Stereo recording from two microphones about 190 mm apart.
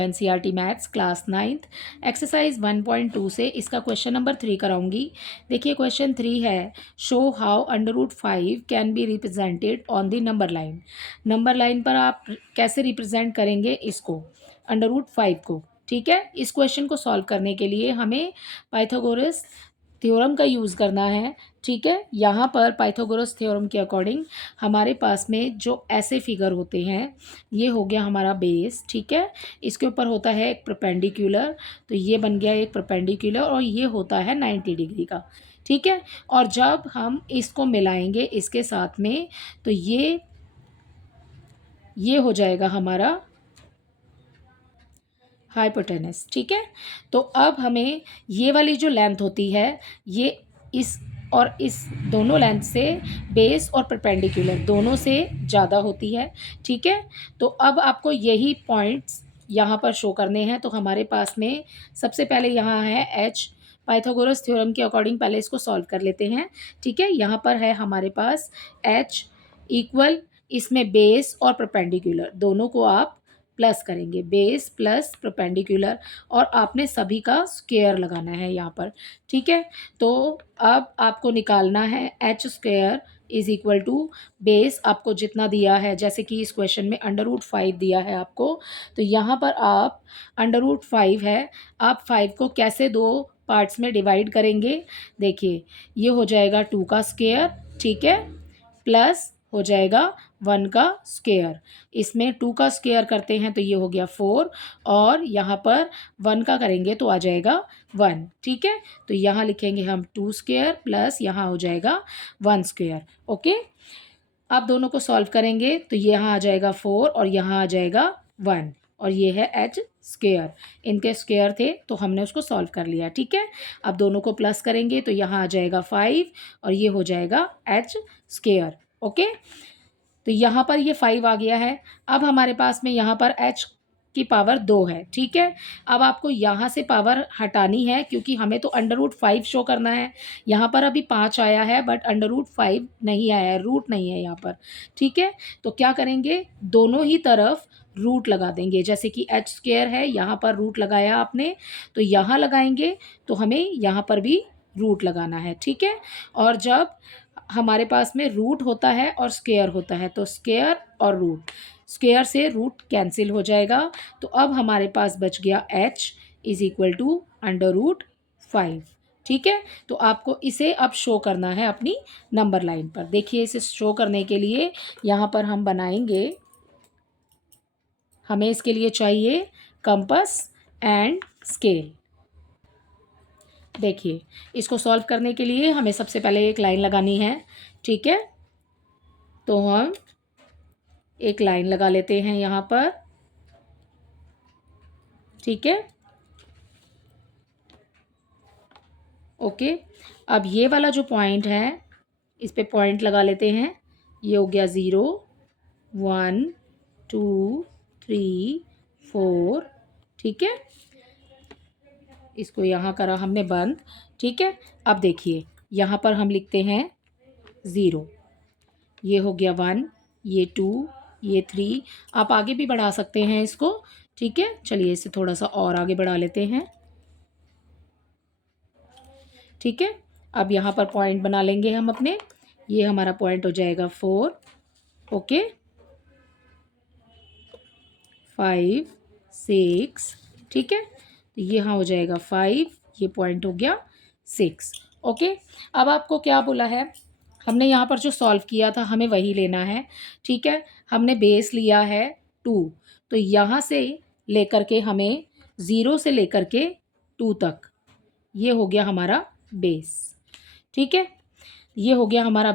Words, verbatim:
NCERT maths class ninth exercise one point two से इसका question number three कराऊंगी। देखिए question three है, show how under root five can be represented on the number line. Number line पर आप कैसे represent करेंगे इसको, under root five को। ठीक है, इस क्वेश्चन को सॉल्व करने के लिए हमें पाइथागोरस थ्योरम का यूज़ करना है। ठीक है, यहाँ पर पाइथागोरस थ्योरम के अकॉर्डिंग हमारे पास में जो ऐसे फिगर होते हैं, ये हो गया हमारा बेस। ठीक है, इसके ऊपर होता है एक परपेंडिकुलर, तो ये बन गया एक परपेंडिकुलर और ये होता है नाइन्टी डिग्री का। ठीक है, और जब हम इसको मिलाएंगे इसके साथ में तो ये ये हो जाएगा हमारा हाइपोटेनस। ठीक है, तो अब हमें ये वाली जो लेंथ होती है, ये इस और इस दोनों लेंथ से बेस और परपेंडिकुलर दोनों से ज़्यादा होती है। ठीक है, तो अब आपको यही पॉइंट्स यहाँ पर शो करने हैं। तो हमारे पास में सबसे पहले यहाँ है एच, पाइथागोरस थ्योरम के अकॉर्डिंग पहले इसको सॉल्व कर लेते हैं। ठीक है, यहाँ पर है हमारे पास एच इक्वल, इसमें बेस और परपेंडिकुलर दोनों को आप प्लस करेंगे, बेस प्लस परपेंडिकुलर, और आपने सभी का स्क्वायर लगाना है यहाँ पर। ठीक है, तो अब आपको निकालना है H square is equal to base आपको जितना दिया है, जैसे कि इस क्वेश्चन में अंडर रूट फाइव दिया है आपको, तो यहाँ पर आप अंडर रूट फाइव है, आप फाइव को कैसे दो पार्ट्स में डिवाइड करेंगे। देखिए ये हो जाएगा टू का स्क्वायर, ठीक है, प्लस हो जाएगा वन का स्क्वायर। इसमें टू का स्क्वायर करते हैं तो ये हो गया फोर, और यहाँ पर वन का करेंगे तो आ जाएगा वन। ठीक है, तो यहाँ लिखेंगे हम टू स्क्वायर प्लस यहाँ हो जाएगा वन स्क्वायर। ओके, आप दोनों को सॉल्व करेंगे तो यहाँ आ जाएगा फोर और यहाँ आ जाएगा वन, और ये है एच स्क्वायर। इनके स्क्वायर थे तो हमने उसको सॉल्व कर लिया। ठीक है, अब दोनों को प्लस करेंगे तो यहाँ आ जाएगा फाइव और ये हो जाएगा एच स्क्वायर। ओके, तो यहाँ पर ये फाइव आ गया है। अब हमारे पास में यहाँ पर h की पावर दो है। ठीक है, अब आपको यहाँ से पावर हटानी है क्योंकि हमें तो अंडर रूट फाइव शो करना है। यहाँ पर अभी पाँच आया है बट अंडर रूट फाइव नहीं आया है, रूट नहीं है यहाँ पर। ठीक है, तो क्या करेंगे, दोनों ही तरफ रूट लगा देंगे। जैसे कि एच स्क्वायर है, यहाँ पर रूट लगाया आपने, तो यहाँ लगाएंगे तो हमें यहाँ पर भी रूट लगाना है। ठीक है, और जब हमारे पास में रूट होता है और स्क्वायर होता है तो स्क्वायर और रूट, स्क्वायर से रूट कैंसिल हो जाएगा। तो अब हमारे पास बच गया h is equal to under root five. ठीक है, तो आपको इसे अब शो करना है अपनी नंबर लाइन पर। देखिए इसे शो करने के लिए यहाँ पर हम बनाएंगे, हमें इसके लिए चाहिए कंपास एंड स्केल। देखिए इसको सॉल्व करने के लिए हमें सबसे पहले एक लाइन लगानी है। ठीक है, तो हम एक लाइन लगा लेते हैं यहाँ पर। ठीक है, ओके, अब ये वाला जो पॉइंट है इस पे पॉइंट लगा लेते हैं। ये हो गया zero, one, to, three, four. ठीक है, इसको यहाँ करा हमने बंद। ठीक है, अब देखिए यहाँ पर हम लिखते हैं ज़ीरो, ये हो गया वन, ये टू, ये थ्री। आप आगे भी बढ़ा सकते हैं इसको। ठीक है, चलिए इसे थोड़ा सा और आगे बढ़ा लेते हैं। ठीक है, अब यहाँ पर पॉइंट बना लेंगे हम अपने। ये हमारा पॉइंट हो जाएगा फोर, ओके, फाइव, सिक्स। ठीक है, तो ये यहाँ हो जाएगा फाइव, ये पॉइंट हो गया सिक्स। ओके, अब आपको क्या बोला है, हमने यहाँ पर जो सॉल्व किया था हमें वही लेना है। ठीक है, हमने बेस लिया है टू, तो यहाँ से लेकर के हमें ज़ीरो से लेकर के टू तक, ये हो गया हमारा बेस। ठीक है, ये हो गया हमारा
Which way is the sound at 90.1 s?
40° left (ahead or behind).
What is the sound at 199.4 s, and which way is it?
A woman's voice, 45° left (ahead or behind).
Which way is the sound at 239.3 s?
40° left (ahead or behind).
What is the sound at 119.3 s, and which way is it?
A woman's voice, 40° left (ahead or behind).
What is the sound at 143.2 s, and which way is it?
Speech, 40° left (ahead or behind).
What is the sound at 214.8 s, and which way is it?
Speech, 40° left (ahead or behind).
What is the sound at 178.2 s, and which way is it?
Speech, 25° left (ahead or behind).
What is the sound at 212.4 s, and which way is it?
Speech, 50° left (ahead or behind).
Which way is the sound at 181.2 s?
15° left (ahead or behind).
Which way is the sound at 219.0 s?
40° left (ahead or behind).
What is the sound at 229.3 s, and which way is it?
A woman's voice, 40° left (ahead or behind).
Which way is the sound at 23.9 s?
35° left (ahead or behind).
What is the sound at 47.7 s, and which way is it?
Speech, 40° left (ahead or behind).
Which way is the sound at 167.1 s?
40° left (ahead or behind).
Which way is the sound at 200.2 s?
35° left (ahead or behind).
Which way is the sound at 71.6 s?
40° left (ahead or behind).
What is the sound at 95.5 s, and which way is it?
Speech, 40° left (ahead or behind).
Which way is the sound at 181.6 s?
30° left (ahead or behind).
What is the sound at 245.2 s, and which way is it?
A woman's voice, 30° left (ahead or behind).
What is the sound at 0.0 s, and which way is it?
Speech, 30° left (ahead or behind).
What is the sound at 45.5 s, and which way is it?
Speech, 40° left (ahead or behind).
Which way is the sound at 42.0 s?
40° left (ahead or behind).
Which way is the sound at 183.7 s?
30° left (ahead or behind).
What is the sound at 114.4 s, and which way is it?
Speech, 45° left (ahead or behind).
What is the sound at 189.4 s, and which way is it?
Speech, 45° left (ahead or behind).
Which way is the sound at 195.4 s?
35° left (ahead or behind).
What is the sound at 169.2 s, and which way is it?
Speech, 35° left (ahead or behind).